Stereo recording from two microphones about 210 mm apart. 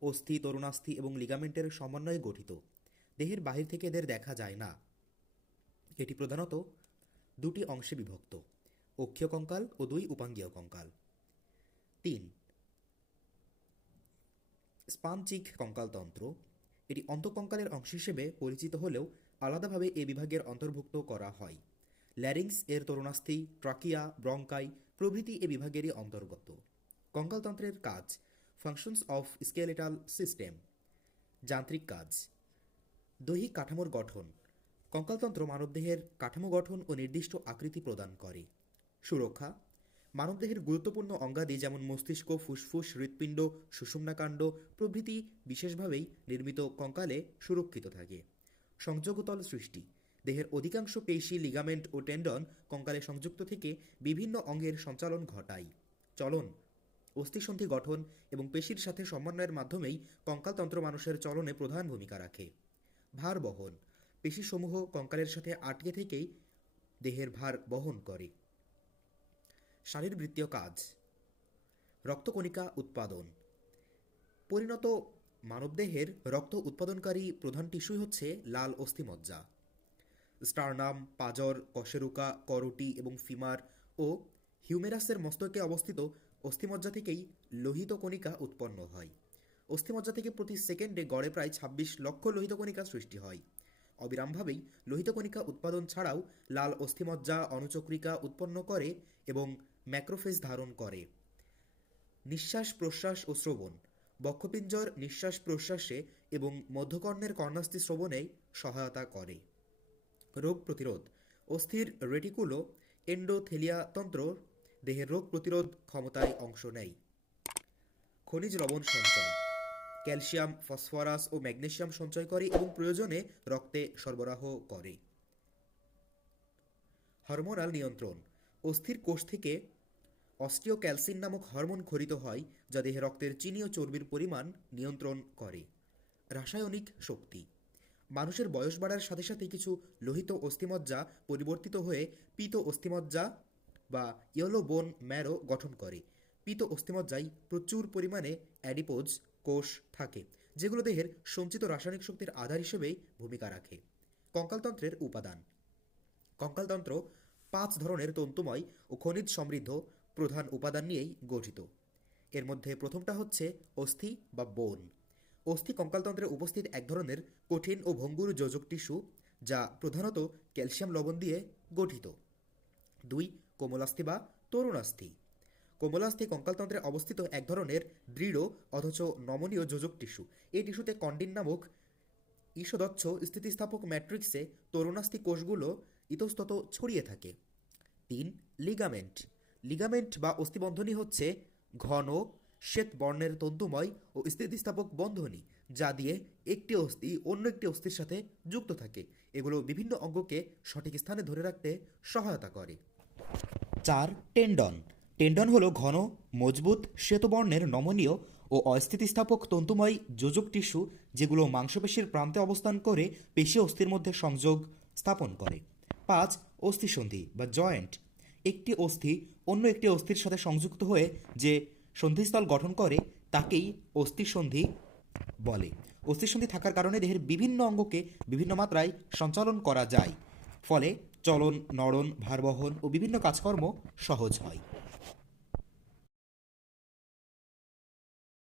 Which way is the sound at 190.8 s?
40° right (ahead or behind).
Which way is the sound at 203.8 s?
35° right (ahead or behind).